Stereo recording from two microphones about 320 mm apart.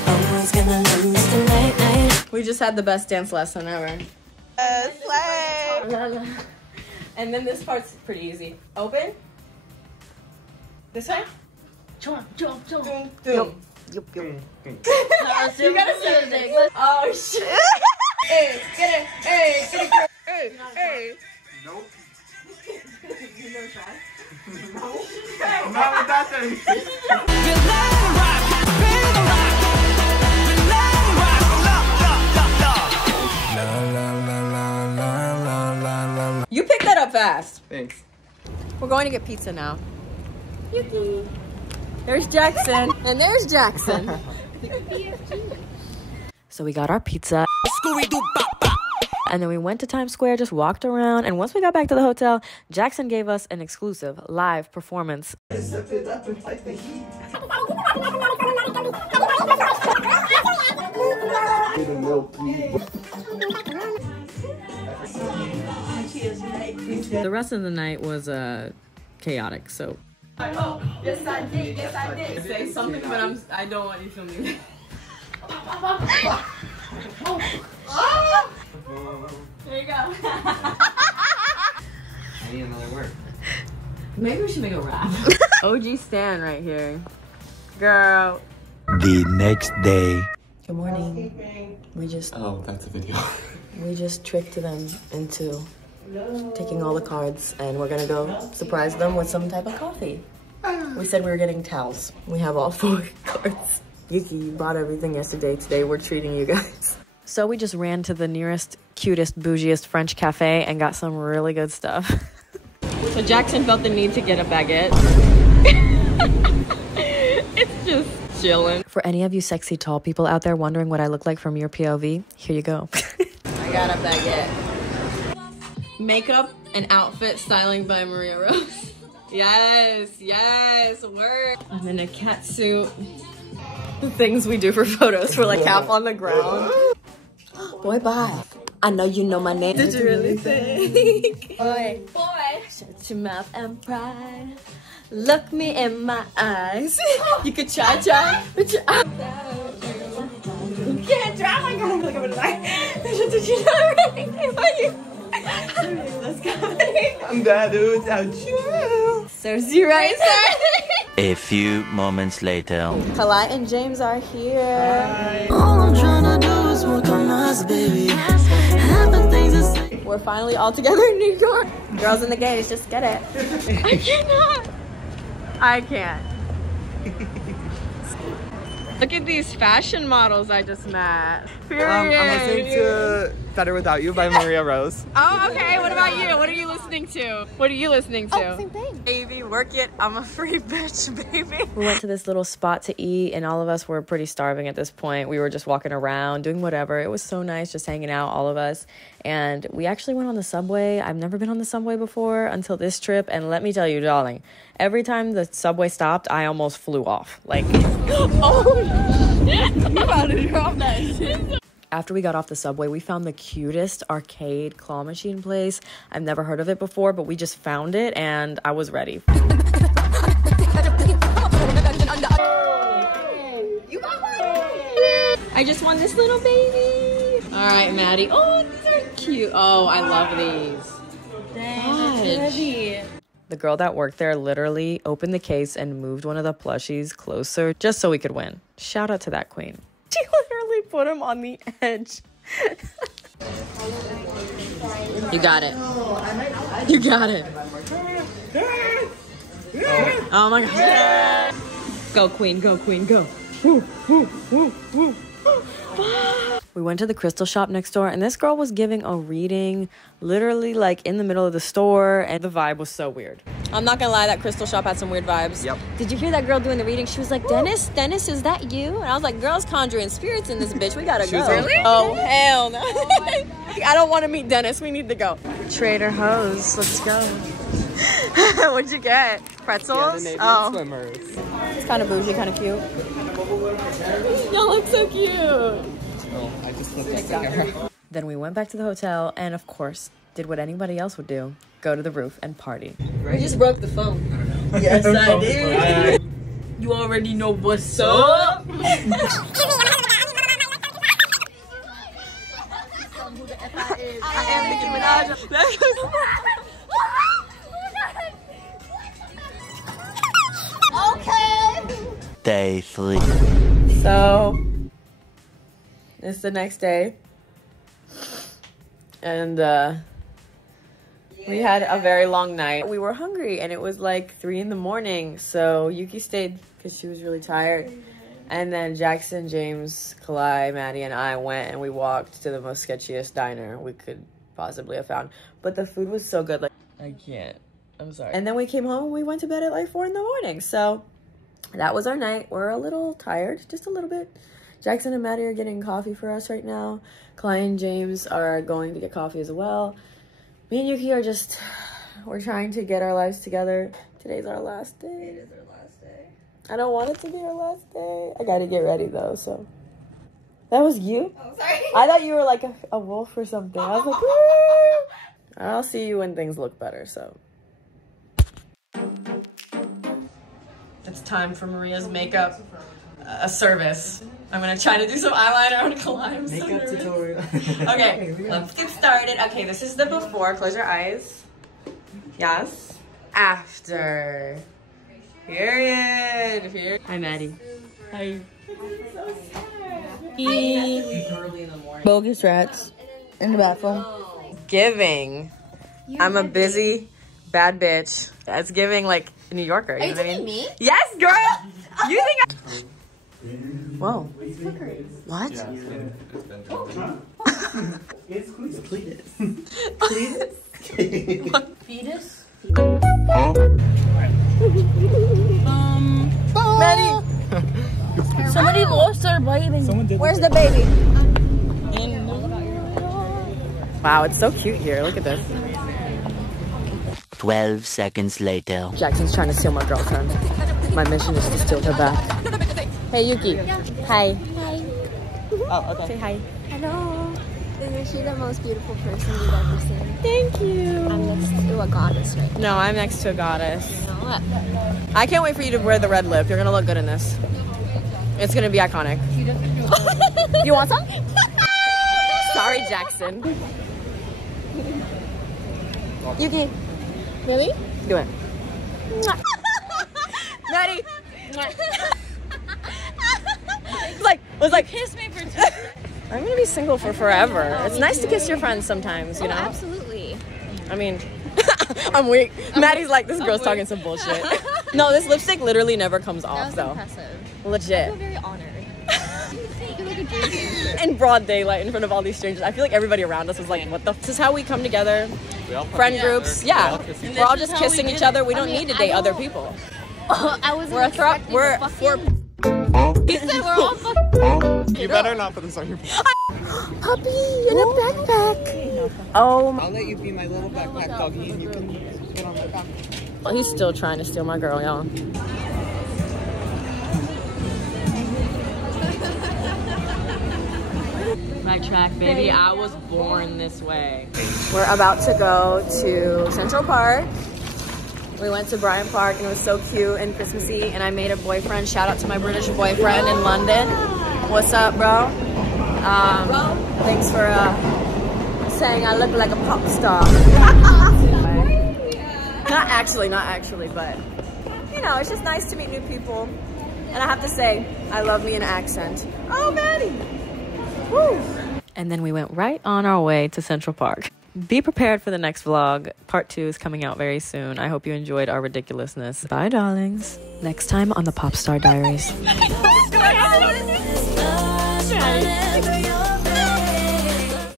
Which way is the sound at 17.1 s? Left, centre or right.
Centre.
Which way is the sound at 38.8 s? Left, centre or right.
Centre.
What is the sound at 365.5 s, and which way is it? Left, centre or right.
Speech, centre.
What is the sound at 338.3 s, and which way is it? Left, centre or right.
A woman's voice, centre.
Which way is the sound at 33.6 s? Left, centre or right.
Centre.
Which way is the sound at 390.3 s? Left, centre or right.
Centre.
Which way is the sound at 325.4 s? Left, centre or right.
Centre.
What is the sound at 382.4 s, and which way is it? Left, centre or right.
Child singing, centre.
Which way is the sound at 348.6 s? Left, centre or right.
Centre.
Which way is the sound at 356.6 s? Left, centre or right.
Centre.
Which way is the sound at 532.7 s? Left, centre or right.
Centre.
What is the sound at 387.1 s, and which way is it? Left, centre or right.
A woman's voice, centre.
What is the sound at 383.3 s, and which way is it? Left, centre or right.
Speech, centre.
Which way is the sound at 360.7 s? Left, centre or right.
Centre.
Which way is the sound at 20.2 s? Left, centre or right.
Centre.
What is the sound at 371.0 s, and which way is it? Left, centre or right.
A woman's voice, centre.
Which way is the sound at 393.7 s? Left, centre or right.
Centre.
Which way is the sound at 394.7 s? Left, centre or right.
Centre.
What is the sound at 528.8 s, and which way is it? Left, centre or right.
Speech, centre.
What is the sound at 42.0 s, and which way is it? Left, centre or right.
Speech, centre.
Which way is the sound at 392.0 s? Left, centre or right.
Left.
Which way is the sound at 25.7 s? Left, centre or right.
Centre.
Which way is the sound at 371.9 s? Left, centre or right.
Centre.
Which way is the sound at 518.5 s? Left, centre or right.
Centre.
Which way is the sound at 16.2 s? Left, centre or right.
Centre.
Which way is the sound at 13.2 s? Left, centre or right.
Centre.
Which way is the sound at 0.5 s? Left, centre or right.
Centre.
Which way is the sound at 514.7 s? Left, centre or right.
Centre.